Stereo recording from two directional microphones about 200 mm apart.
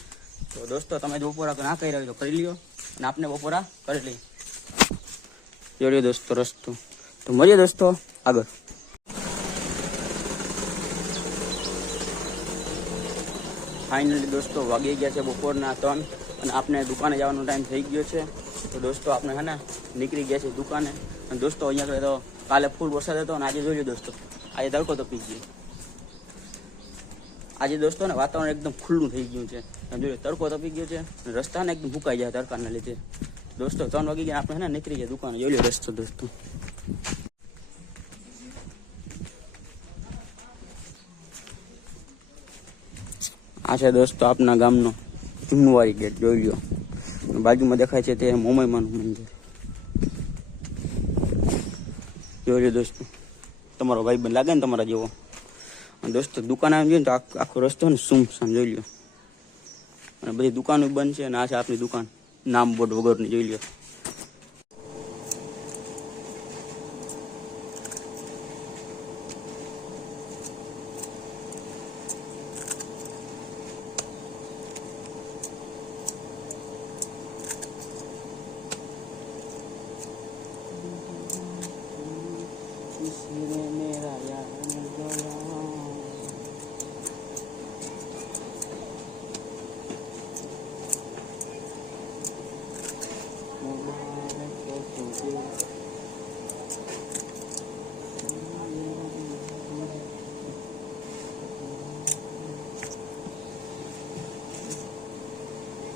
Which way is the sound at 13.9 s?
5° right (ahead or behind).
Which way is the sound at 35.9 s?
20° right (ahead or behind).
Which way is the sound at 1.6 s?
15° right (ahead or behind).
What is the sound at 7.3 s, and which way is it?
Speech, 15° left (ahead or behind).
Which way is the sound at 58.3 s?
10° left (ahead or behind).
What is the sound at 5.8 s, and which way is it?
Speech, centre (ahead or behind).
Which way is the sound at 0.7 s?
Centre (ahead or behind).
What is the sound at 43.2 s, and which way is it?
Speech, 20° left (ahead or behind).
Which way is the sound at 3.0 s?
Centre (ahead or behind).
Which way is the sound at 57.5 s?
35° left (ahead or behind).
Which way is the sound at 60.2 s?
Centre (ahead or behind).